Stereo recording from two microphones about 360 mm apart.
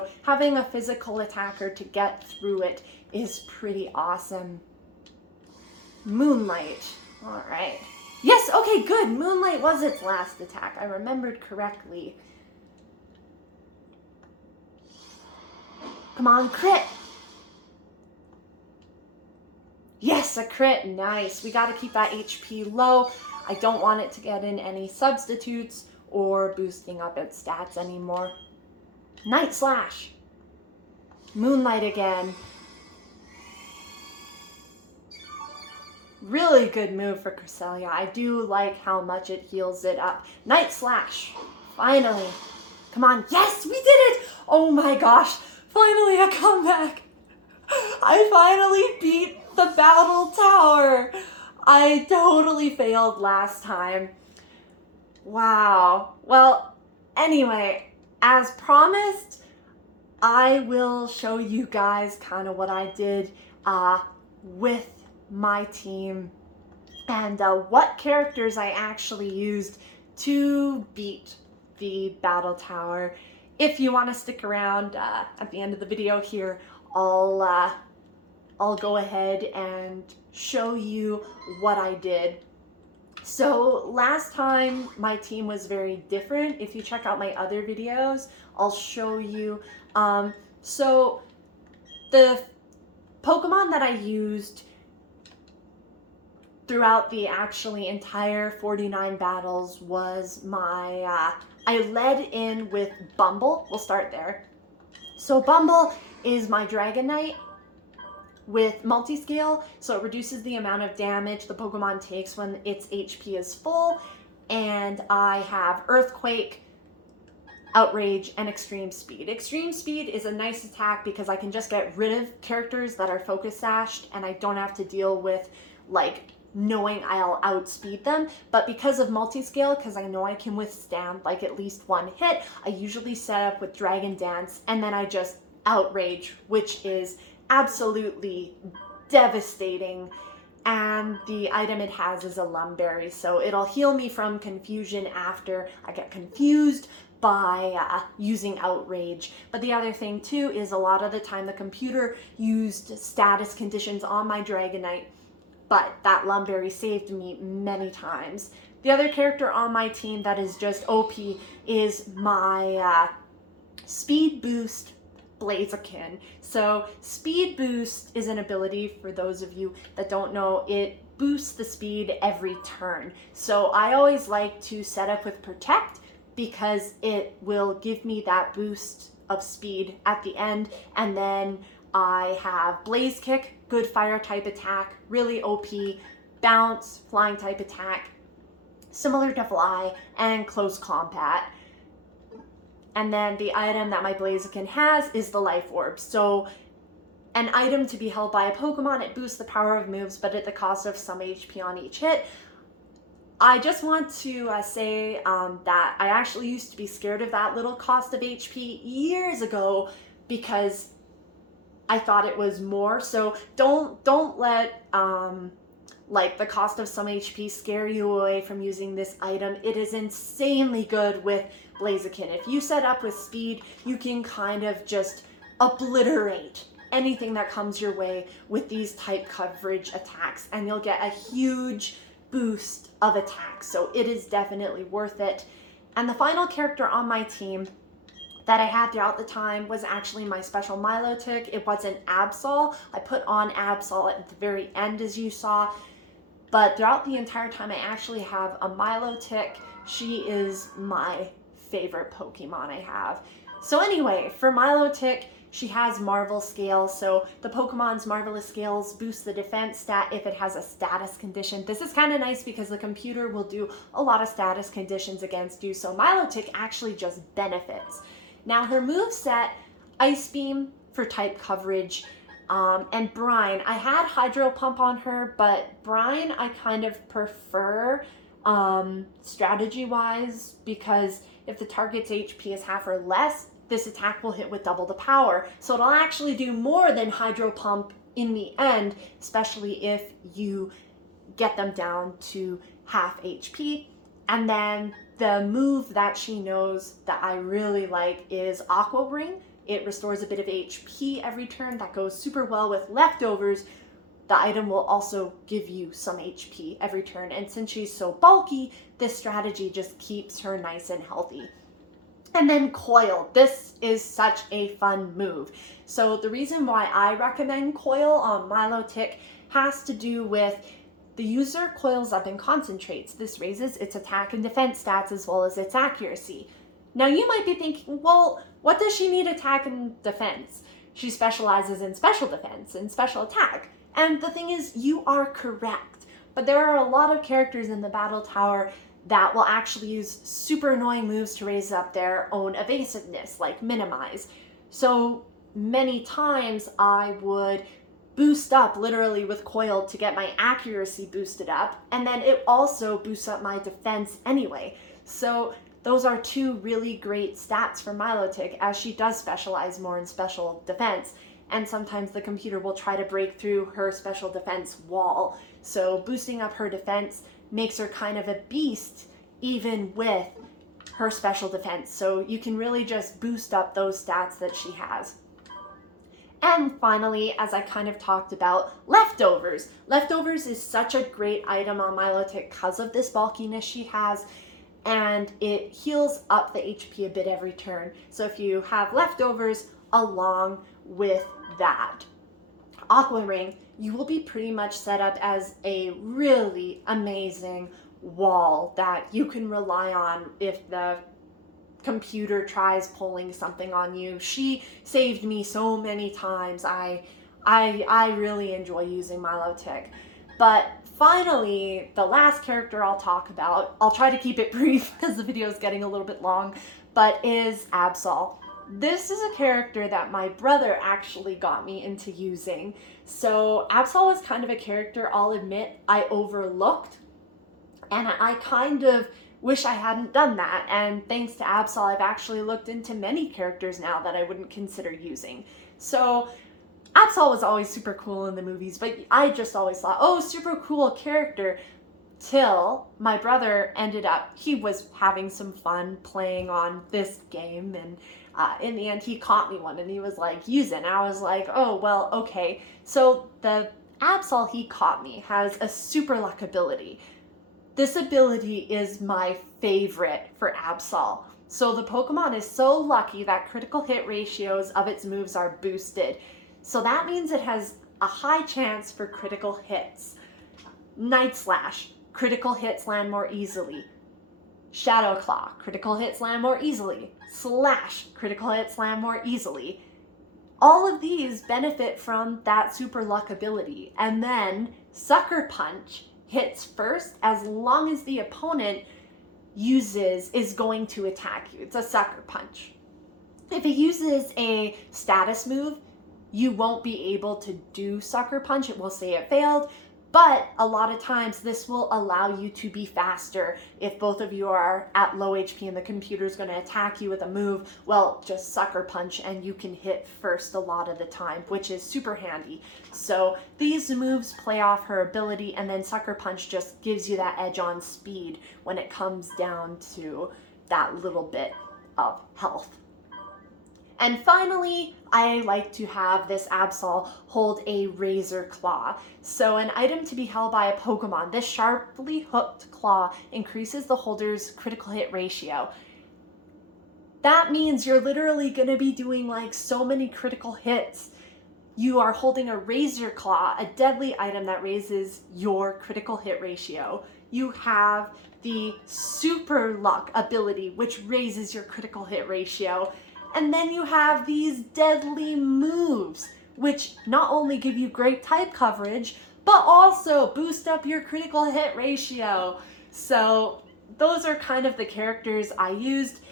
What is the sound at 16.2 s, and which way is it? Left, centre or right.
A woman's voice, centre.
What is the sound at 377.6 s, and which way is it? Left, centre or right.
A woman's voice, centre.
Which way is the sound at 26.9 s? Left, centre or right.
Centre.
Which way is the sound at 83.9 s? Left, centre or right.
Centre.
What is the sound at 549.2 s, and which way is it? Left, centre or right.
Speech, centre.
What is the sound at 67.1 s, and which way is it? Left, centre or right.
Speech, centre.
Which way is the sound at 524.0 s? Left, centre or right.
Centre.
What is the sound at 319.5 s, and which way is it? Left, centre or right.
A woman's voice, centre.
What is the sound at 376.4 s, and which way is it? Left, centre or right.
Speech, centre.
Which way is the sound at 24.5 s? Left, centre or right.
Centre.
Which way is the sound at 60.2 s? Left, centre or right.
Centre.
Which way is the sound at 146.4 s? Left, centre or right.
Centre.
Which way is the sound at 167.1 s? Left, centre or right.
Centre.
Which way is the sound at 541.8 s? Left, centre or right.
Centre.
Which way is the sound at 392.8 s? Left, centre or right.
Centre.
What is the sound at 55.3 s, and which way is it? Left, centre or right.
Speech, centre.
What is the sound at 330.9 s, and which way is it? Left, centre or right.
Speech, centre.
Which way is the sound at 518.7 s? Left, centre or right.
Centre.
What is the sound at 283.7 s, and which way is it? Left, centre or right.
A woman's voice, centre.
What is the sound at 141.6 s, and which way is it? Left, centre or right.
A woman's voice, centre.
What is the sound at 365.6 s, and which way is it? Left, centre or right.
Speech, centre.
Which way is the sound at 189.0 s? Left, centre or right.
Centre.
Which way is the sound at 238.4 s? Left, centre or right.
Centre.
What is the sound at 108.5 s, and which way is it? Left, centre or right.
Speech, centre.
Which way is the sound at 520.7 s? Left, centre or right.
Centre.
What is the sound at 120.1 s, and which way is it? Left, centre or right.
A woman's voice, centre.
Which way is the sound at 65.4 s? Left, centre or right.
Centre.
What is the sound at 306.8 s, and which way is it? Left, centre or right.
A woman's voice, centre.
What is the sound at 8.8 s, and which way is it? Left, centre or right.
A woman's voice, centre.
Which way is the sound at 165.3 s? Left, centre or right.
Centre.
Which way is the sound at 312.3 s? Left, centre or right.
Centre.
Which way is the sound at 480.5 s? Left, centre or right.
Centre.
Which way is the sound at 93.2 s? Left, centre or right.
Centre.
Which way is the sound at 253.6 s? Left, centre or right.
Centre.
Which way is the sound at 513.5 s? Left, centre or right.
Centre.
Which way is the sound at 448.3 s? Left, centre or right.
Centre.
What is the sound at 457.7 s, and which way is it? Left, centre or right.
A woman's voice, centre.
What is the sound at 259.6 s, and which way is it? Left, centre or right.
A woman's voice, centre.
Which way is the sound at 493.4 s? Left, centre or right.
Centre.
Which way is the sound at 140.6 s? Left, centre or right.
Centre.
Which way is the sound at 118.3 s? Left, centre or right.
Centre.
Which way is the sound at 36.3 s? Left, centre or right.
Centre.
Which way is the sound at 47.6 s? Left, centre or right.
Centre.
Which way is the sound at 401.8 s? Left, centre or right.
Centre.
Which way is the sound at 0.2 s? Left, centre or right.
Centre.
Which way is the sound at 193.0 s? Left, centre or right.
Centre.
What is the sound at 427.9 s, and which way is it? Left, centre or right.
A woman's voice, centre.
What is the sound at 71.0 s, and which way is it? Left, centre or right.
A woman's voice, centre.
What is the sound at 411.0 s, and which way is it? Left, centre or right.
A woman's voice, centre.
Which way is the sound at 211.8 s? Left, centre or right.
Centre.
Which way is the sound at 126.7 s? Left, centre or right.
Centre.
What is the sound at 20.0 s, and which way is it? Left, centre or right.
A woman's voice, centre.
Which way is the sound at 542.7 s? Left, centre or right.
Centre.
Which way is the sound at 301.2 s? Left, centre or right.
Centre.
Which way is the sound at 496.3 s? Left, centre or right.
Centre.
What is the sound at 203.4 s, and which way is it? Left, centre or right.
A woman's voice, centre.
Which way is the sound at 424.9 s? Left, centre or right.
Centre.